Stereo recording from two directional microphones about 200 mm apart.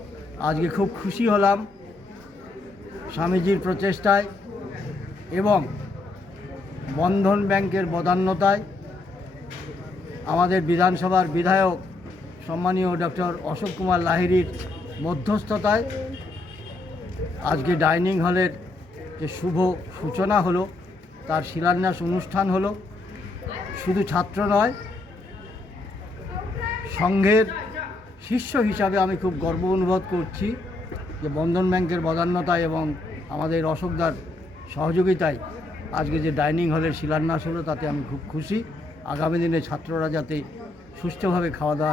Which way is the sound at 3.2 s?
10° right (ahead or behind).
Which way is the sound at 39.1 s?
10° right (ahead or behind).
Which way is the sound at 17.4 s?
10° right (ahead or behind).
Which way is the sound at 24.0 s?
10° right (ahead or behind).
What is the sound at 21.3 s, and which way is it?
A man's voice, 10° right (ahead or behind).